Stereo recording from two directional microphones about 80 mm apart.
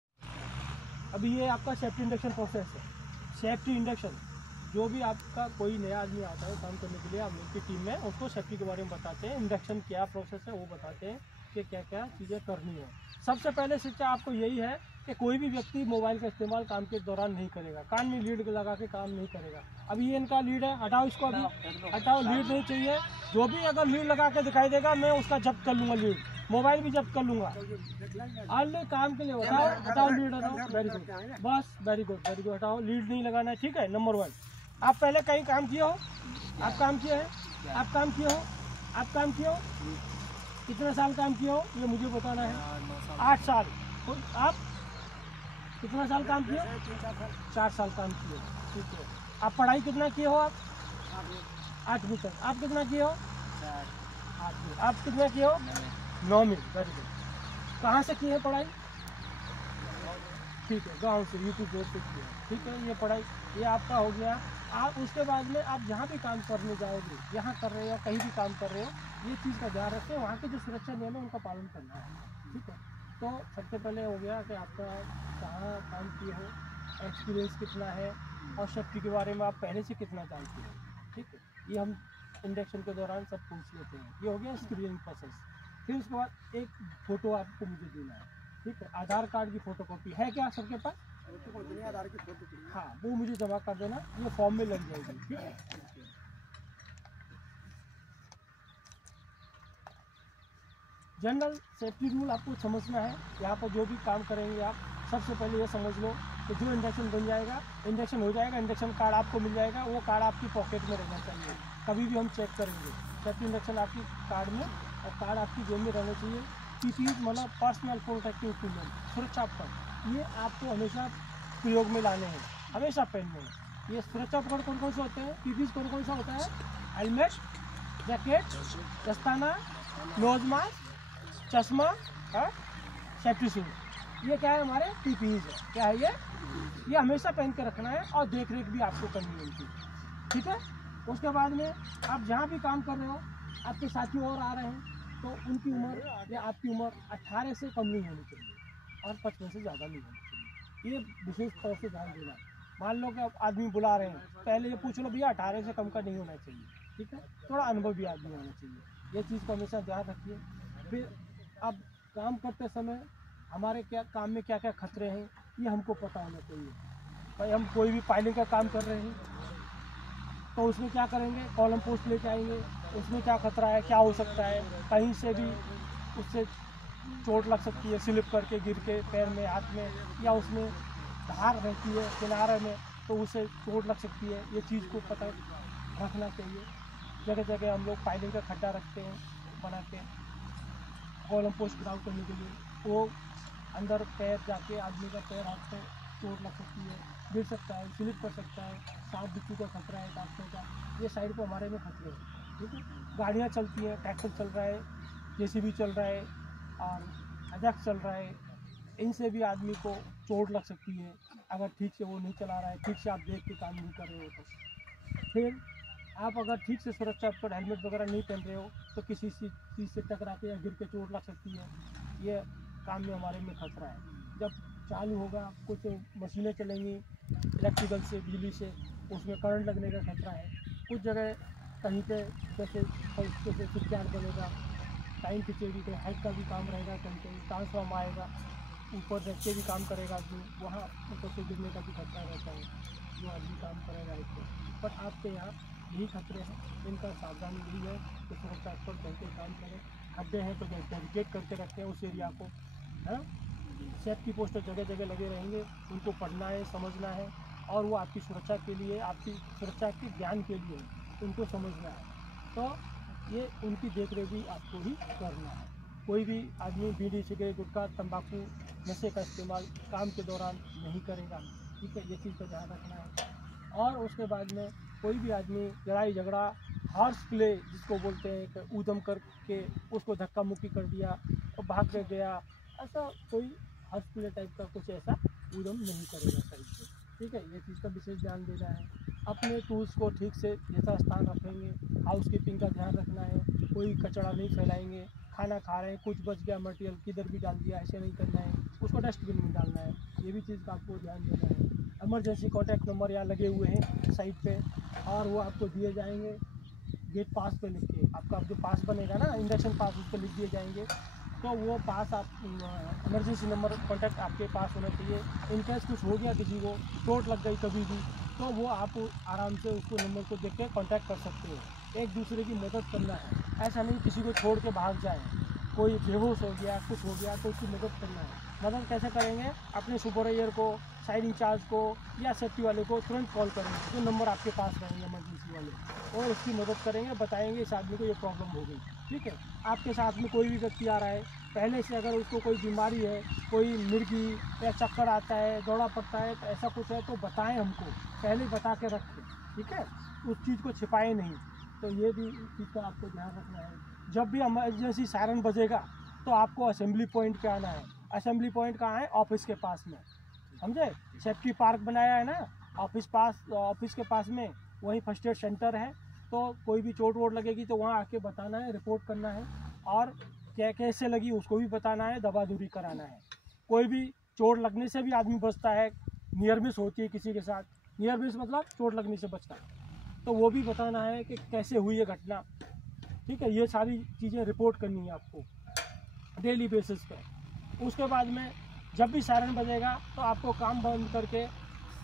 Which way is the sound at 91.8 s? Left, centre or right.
Centre.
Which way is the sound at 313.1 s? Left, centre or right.
Left.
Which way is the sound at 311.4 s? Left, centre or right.
Left.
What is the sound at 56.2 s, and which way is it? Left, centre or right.
Speech, left.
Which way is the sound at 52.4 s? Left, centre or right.
Left.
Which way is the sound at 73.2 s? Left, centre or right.
Left.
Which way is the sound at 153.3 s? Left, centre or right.
Left.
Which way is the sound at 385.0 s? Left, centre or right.
Left.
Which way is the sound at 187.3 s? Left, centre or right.
Left.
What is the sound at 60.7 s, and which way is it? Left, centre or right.
Speech, left.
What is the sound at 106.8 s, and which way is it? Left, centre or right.
Speech, centre.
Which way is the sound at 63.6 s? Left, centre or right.
Left.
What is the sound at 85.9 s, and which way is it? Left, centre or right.
Speech, left.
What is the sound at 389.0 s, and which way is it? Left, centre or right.
Speech, left.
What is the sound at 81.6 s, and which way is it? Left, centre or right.
Speech, left.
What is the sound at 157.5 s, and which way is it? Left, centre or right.
A man's voice, left.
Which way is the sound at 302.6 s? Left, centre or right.
Left.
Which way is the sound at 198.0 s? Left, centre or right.
Centre.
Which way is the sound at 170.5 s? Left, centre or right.
Left.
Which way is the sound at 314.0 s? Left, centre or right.
Left.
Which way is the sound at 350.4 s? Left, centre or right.
Left.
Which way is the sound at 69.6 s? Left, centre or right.
Left.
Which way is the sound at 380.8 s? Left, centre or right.
Left.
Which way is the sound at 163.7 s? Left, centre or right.
Left.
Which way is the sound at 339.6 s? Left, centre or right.
Left.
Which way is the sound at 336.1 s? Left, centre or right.
Left.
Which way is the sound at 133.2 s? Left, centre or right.
Left.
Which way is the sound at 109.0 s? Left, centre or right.
Left.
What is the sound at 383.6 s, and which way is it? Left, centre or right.
Speech, left.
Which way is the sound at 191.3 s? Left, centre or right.
Left.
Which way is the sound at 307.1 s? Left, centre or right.
Left.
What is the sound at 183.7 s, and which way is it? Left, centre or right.
Speech, left.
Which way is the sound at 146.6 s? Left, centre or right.
Left.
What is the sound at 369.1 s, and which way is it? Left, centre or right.
Speech, left.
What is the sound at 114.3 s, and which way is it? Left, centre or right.
Speech, left.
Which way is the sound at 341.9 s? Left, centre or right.
Left.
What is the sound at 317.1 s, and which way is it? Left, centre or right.
Speech, left.